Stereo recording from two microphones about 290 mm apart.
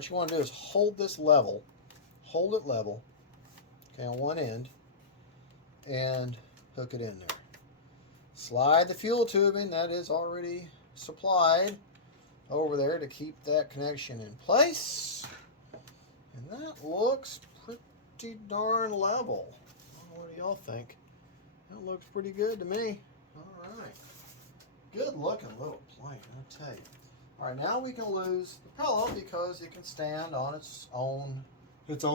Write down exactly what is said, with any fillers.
What you want to do is hold this level, hold it level, okay, on one end, and hook it in there. Slide the fuel tubing that is already supplied over there to keep that connection in place. And that looks pretty darn level. I don't know, what do y'all think? That looks pretty good to me. All right. Good looking little plane, I'll tell you. All right, now we can lose the pillow because it can stand on its own its own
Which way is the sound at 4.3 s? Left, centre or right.
Left.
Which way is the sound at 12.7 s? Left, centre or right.
Centre.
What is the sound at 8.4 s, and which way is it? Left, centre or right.
Speech, centre.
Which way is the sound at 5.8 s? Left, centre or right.
Centre.